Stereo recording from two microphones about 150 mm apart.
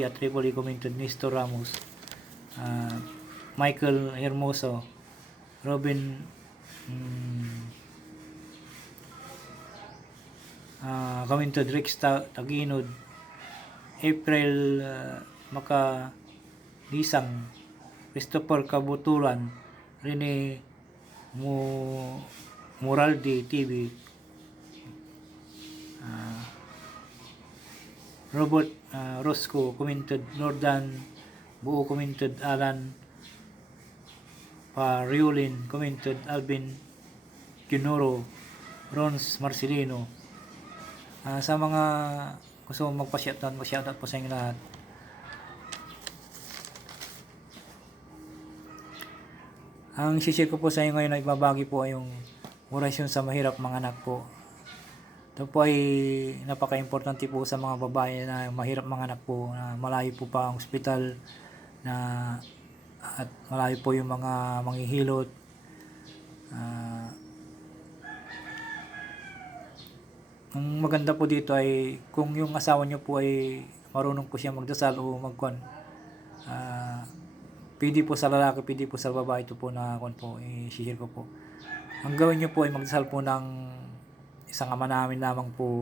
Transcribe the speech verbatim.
Tripoli commented Nestor Ramos, uh, Michael Hermoso, Robin um, uh, commented Rex Taginod, April uh, Makalisang, Christopher Kabuturan, Rene Mo Moraldi T V, uh, Robert uh, Roscoe commented, Nordan Buo commented, Alan Pariolin commented, Alvin Junoro, Rons Marcelino. Uh, sa mga gusto mong magpa-shoutout, mag-shoutout po sa inyo lahat. Ang share ko po sa inyo ngayon ay ibabagi po ay yung orasyon sa mahirap mga anak po. Ito po ay napaka-importante po sa mga babae na mahirap mga anak po, na malayo po pa ang ospital, na at malayo po yung mga manghihilot. Uh, ang maganda po dito ay kung yung asawa nyo po ay marunong po siya magdasal o magkuhan, uh, pwede po sa lalaki, pwede po sa babae, ito po na kuhan po, i-share ko po. Ang gawin nyo po ay magdasal po ng isang Ama Namin lamang po.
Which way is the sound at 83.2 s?
15° left (ahead or behind).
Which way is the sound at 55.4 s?
20° left (ahead or behind).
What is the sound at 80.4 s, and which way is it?
Speech, 20° left (ahead or behind).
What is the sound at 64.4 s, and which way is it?
Speech, 20° left (ahead or behind).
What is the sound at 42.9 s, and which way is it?
Speech, 15° left (ahead or behind).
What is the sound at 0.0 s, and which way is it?
Speech, 10° left (ahead or behind).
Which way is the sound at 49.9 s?
20° left (ahead or behind).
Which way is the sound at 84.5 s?
20° left (ahead or behind).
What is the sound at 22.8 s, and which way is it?
Speech, 10° left (ahead or behind).